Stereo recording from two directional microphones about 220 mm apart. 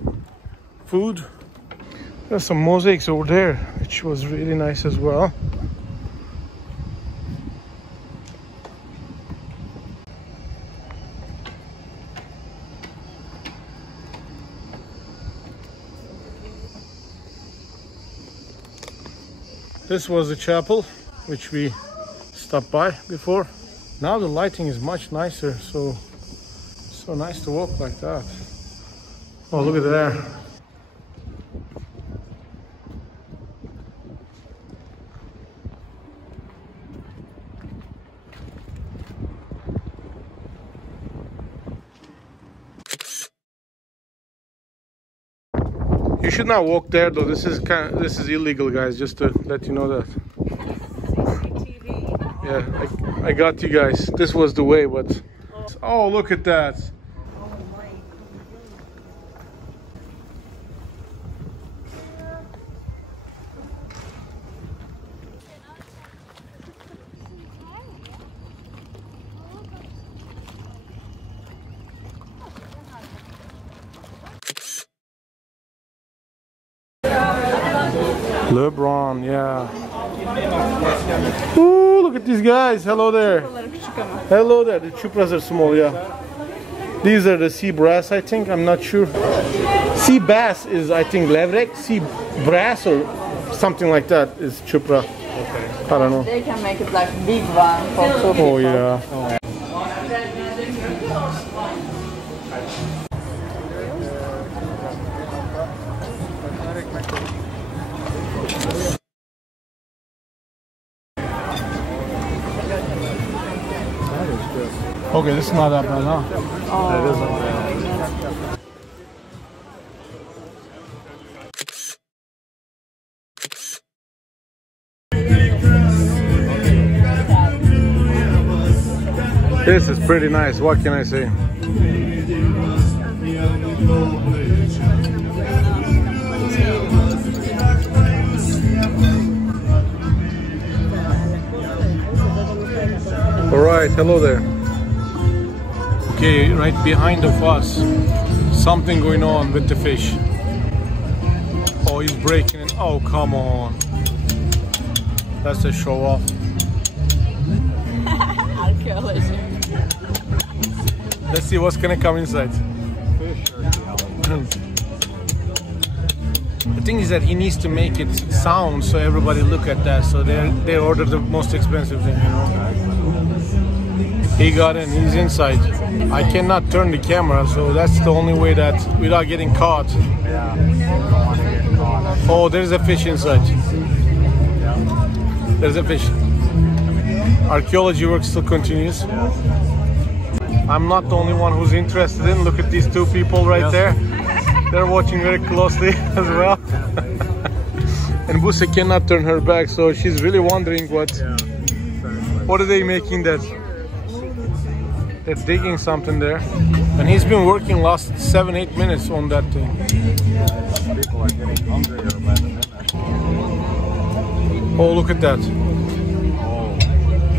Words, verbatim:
food. There's some mosaics over there, which was really nice as well. This was the chapel which we stopped by before. Now the lighting is much nicer, so so nice to walk like that. Oh, look at there. You should not walk there though. This is kind of, this is illegal, guys, just to let you know that. Yeah, I, I got you guys. This was the way, but oh, look at that. LeBron, yeah. Ooh, look at these guys. Hello there. Hello there. The chupras are small, yeah. These are the sea bass, I think. I'm not sure. Sea bass is, I think, levrek. Sea bass or something like that is chupra. Okay. I don't know. They can make it like big one for two people. Oh, yeah. Oh. Okay, this is not that bad, huh? Oh. That isn't bad. This is pretty nice, what can I say? Alright, hello there. Okay, right behind of us, something going on with the fish. Oh, he's breaking it. Oh, come on. That's a show off. Let's see what's gonna come inside. Fish or the thing is that he needs to make it sound so everybody look at that. So they they order the most expensive thing, you know. He got in, he's inside. I cannot turn the camera, so that's the only way that without getting caught. Yeah. Don't want to get caught. Oh, there's a fish inside. Yeah. There's a fish. Archaeology work still continues. Yeah. I'm not the only one who's interested in. Look at these two people right yes. there. They're watching very closely as well. And Buse cannot turn her back, so she's really wondering what. Yeah. What are they making that? They're digging something there, and he's been working last seven, eight minutes on that thing. People are getting hungrier by the minute. Oh, look at that!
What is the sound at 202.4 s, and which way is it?
Speech, 15° left (ahead or behind).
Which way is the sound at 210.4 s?
15° right (ahead or behind).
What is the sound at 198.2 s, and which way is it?
Music, 15° left (ahead or behind).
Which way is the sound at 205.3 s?
10° left (ahead or behind).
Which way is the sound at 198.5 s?
15° left (ahead or behind).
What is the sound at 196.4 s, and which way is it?
Speech, 10° left (ahead or behind).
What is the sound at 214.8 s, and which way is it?
Speech, centre (ahead or behind).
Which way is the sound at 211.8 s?
15° right (ahead or behind).